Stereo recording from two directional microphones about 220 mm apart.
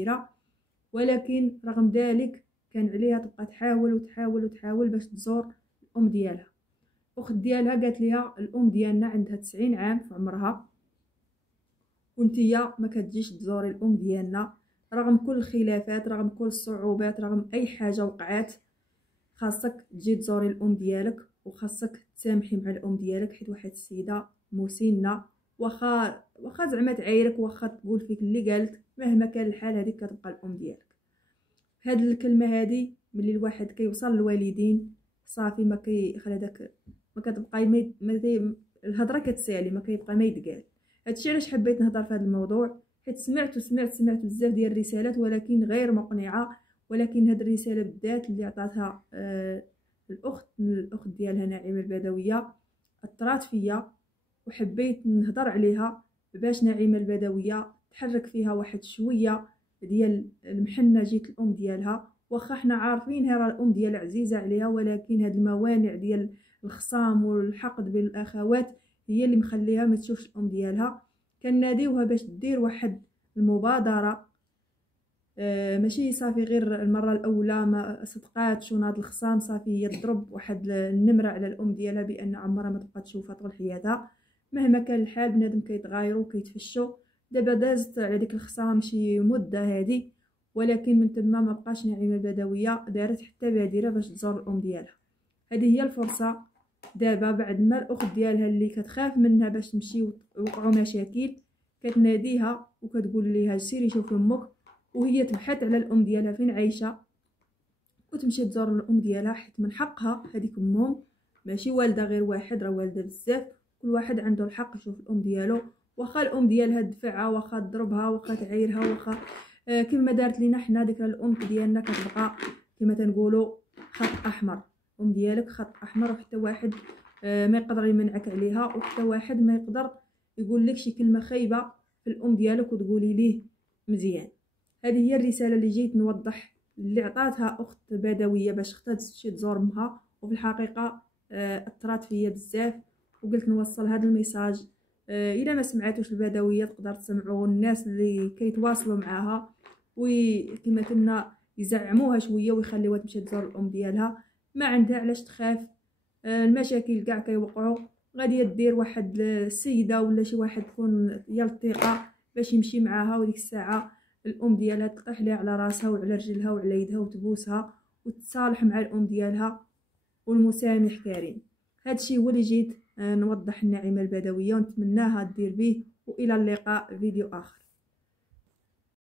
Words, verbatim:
ولكن رغم ذلك كان عليها تبقى تحاول وتحاول وتحاول باش تزور الام ديالها. اخت ديالها قالت ليها الام ديالنا عندها تسعين عام في عمرها وانتيا ما كتجيش تزوري الام ديالنا، رغم كل الخلافات، رغم كل الصعوبات، رغم اي حاجه وقعات، خاصك تجي تزوري الام ديالك وخاصك تسامحي مع الام ديالك، حيت واحد السيده مسنه واخا واخا زعما تعايرك واخا تقول فيك اللي قالت، مهما كان الحال هذيك كتبقى الام ديالك. هاد الكلمه هادي ملي الواحد كيوصل للوالدين صافي ما كيخلى داك ما كتبقى ما الهضره كتسالي، ما كيبقى ما يتقال. هادشي علاش حبيت نهضر في هذا الموضوع، حيت سمعت وسمعت سمعت بزاف ديال الرسالات ولكن غير مقنعه. ولكن هاد الرساله بالذات اللي عطاتها آه الاخت من الاخت ديالها ناعمه البدويه اثرت فيا وحبيت نهضر عليها باش ناعمه البدويه تحرك فيها واحد شويه ديال المحنه جيت الام ديالها. واخا حنا عارفين راه الام ديالها عزيزه عليها، ولكن هاد الموانع ديال الخصام والحقد بين الاخوات هي اللي مخليها ما تشوفش الام ديالها. كناديوها باش دير واحد المبادره، آه ماشي صافي غير المره الاولى ما صدقاتش وناض الخصام صافي هي تضرب واحد النمره على الام ديالها بان عمرها ما تبقى تشوفها طول حياتها. مهما كان الحال بنادم كيتغايروا وكيتفشوا. دابا دازت على ديك الخصام شي مده هادي، ولكن من تما ما بقاش ناعمه البدويه دارت حتى بادره باش تزور الام ديالها. هذه هي الفرصه دابا بعد ما الاخت ديالها اللي كتخاف منها باش تمشي ووقعوا مشاكل كتناديها وكتقول ليها سيري شوفي امك، وهي تبحث على الام ديالها فين عايشه وتمشي تزور الام ديالها، حيت من حقها هذيك امهم ماشي والده غير واحد، راه والده بزاف، كل واحد عنده الحق يشوف الام ديالو. واخا الام ديالها تدفعها واخا تضربها واخا تعايرها واخا آه كما دارت لينا حنا ديك الام ديالنا كتبقى كما تنقولوا خط احمر. الام ديالك خط احمر وحتى واحد آه ما يقدر يمنعك عليها، وحتى واحد ما يقدر يقول لك شي كلمه خايبه في الام ديالك وتقولي ليه مزيان. هذه هي الرساله اللي جيت نوضح اللي عطاتها اخت بدويه باش اختها تمشي تزور امها، وفي الحقيقه آه اثرت فيا بزاف وقلت نوصل هذا الميساج. آه الا ما سمعتوش البدويه تقدر تسمعوا الناس اللي كيتواصلوا معاها وكما كنا يزعموها شويه ويخليوها تمشي تزور الام ديالها. ما عندها علاش تخاف، آه المشاكل كاع كيوقعوا، غادي دير واحد السيده ولا شي واحد تكون ديال الثقه باش يمشي معاها، وديك الساعه الام ديالها تطيح ليها على راسها وعلى رجلها وعلى يدها وتبوسها وتصالح مع الام ديالها، والمسامح كريم. هادشي هو اللي جيت نوضح الناعمه البدويه ونتمناها دير به، والى اللقاء فيديو اخر.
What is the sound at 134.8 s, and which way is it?
A woman's voice, 20° left (ahead or behind).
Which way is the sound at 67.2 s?
20° left (ahead or behind).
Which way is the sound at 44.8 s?
20° left (ahead or behind).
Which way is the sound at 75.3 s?
20° left (ahead or behind).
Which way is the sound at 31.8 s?
20° left (ahead or behind).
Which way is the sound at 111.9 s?
20° left (ahead or behind).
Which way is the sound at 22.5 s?
20° left (ahead or behind).